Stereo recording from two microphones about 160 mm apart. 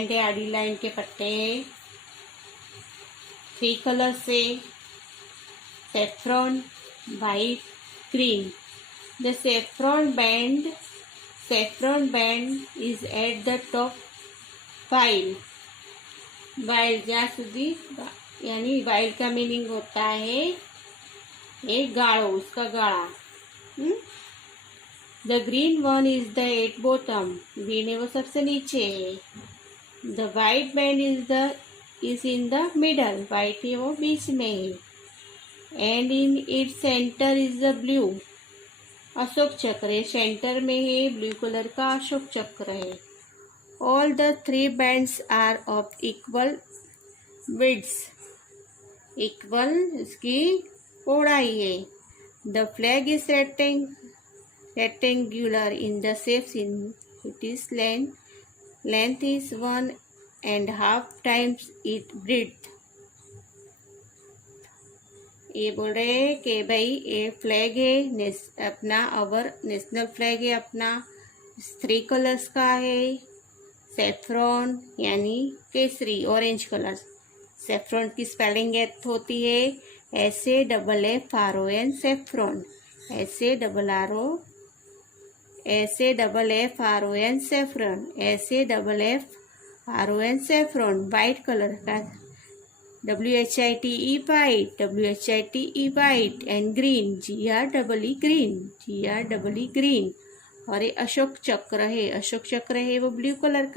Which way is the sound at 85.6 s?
60° left (ahead or behind).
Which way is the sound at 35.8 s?
40° left (ahead or behind).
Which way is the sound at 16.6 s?
35° left (ahead or behind).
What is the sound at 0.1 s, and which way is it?
Speech, 30° left (ahead or behind).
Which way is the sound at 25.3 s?
35° left (ahead or behind).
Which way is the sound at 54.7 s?
55° left (ahead or behind).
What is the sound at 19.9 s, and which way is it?
Speech, 35° left (ahead or behind).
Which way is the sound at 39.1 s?
40° left (ahead or behind).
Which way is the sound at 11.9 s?
40° left (ahead or behind).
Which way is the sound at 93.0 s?
65° left (ahead or behind).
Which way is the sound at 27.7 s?
30° left (ahead or behind).